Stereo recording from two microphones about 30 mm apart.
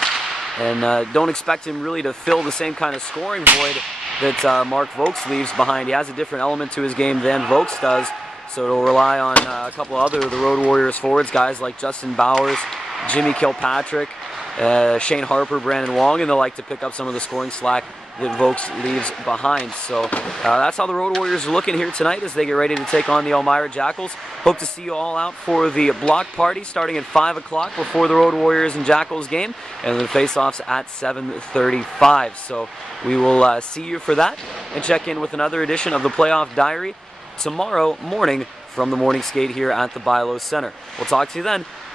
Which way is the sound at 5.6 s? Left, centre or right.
Centre.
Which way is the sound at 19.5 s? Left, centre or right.
Centre.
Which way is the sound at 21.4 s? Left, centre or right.
Left.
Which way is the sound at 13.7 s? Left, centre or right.
Centre.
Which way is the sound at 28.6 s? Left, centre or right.
Left.